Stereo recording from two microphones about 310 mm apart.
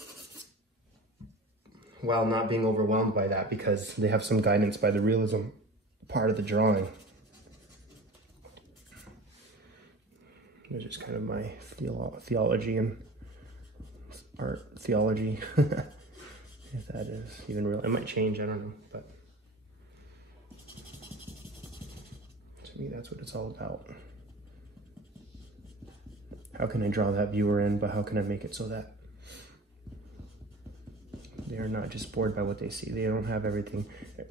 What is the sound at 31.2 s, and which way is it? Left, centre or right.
Speech, right.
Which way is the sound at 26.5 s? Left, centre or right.
Right.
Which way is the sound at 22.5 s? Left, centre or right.
Right.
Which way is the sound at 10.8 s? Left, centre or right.
Right.